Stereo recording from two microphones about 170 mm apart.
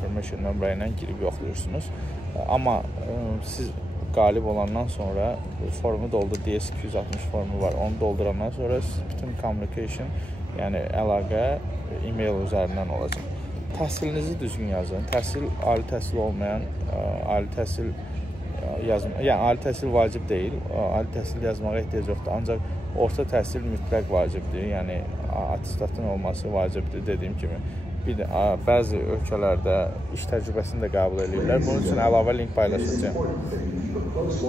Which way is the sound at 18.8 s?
10° left (ahead or behind).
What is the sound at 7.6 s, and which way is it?
Speech, 35° right (ahead or behind).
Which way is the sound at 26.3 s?
5° left (ahead or behind).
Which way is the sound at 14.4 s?
5° left (ahead or behind).